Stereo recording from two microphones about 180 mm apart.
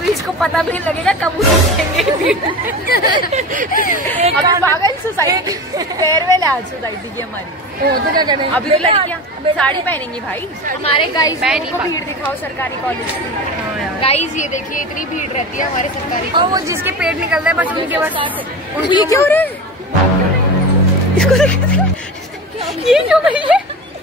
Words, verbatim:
इसको पता भी नहीं लगेगा कब उठेंगे। पागल सोसाइटी फेयरवेल है आज सोसाइटी की हमारी। ओ, तो क्या कहते हैं अभी लड़कियाँ साड़ी पहनेंगी भाई हमारे। गाइस को भीड़ दिखाओ सरकारी कॉलेज की। गाइस ये देखिए इतनी भीड़ रहती है हमारे सरकारी। और वो जिसके पेट निकल रहा है बस उनके बस ये क्यों रहे इसको ये क्यों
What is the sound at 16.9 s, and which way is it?
Speech, 5° right (ahead or behind).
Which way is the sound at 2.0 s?
5° right (ahead or behind).